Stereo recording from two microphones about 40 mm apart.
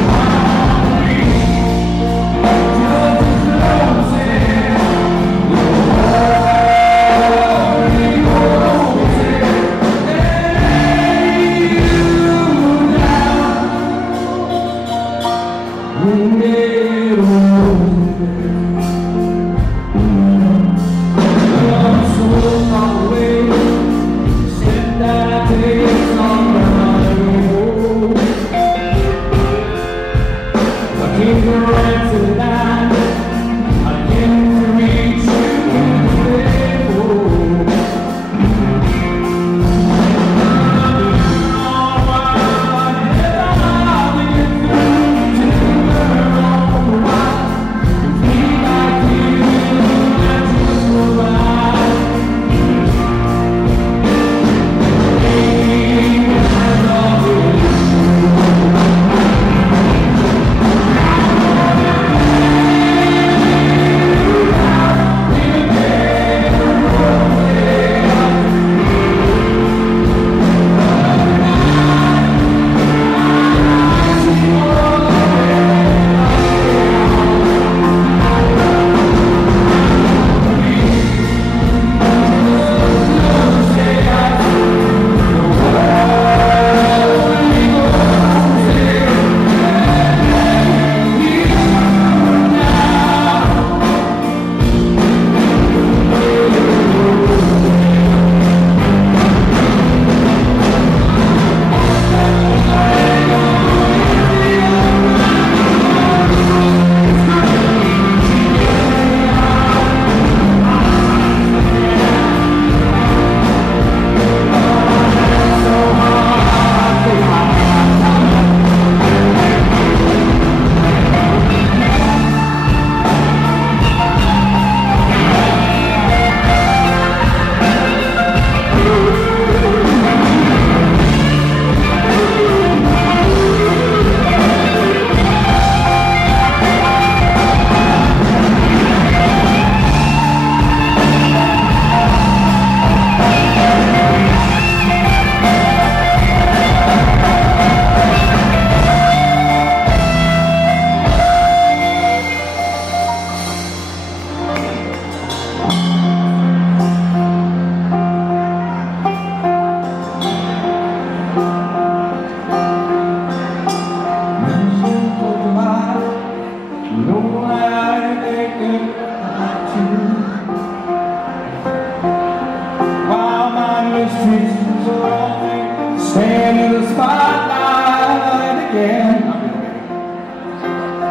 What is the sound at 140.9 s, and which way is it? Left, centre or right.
Music, centre.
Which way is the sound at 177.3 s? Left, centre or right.
Centre.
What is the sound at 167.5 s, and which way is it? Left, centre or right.
Chant, left.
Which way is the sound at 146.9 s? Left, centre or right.
Left.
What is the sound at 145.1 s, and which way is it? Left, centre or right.
Music, left.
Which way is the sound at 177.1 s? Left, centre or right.
Centre.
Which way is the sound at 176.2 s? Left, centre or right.
Centre.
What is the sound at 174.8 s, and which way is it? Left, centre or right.
Music, centre.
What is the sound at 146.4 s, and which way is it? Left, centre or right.
Music, left.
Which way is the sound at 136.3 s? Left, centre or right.
Centre.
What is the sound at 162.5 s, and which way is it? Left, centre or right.
Music, centre.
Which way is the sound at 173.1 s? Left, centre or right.
Left.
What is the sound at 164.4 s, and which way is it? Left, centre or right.
Music, centre.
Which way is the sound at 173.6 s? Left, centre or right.
Centre.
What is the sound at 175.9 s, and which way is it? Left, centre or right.
Music, left.